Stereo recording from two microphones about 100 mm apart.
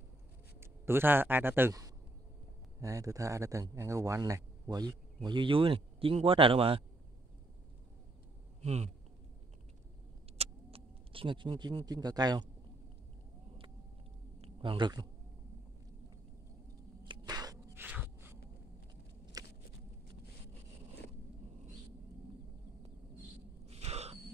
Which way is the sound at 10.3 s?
85° right.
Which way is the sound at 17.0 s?
50° right (ahead or behind).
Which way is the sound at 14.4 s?
60° right (ahead or behind).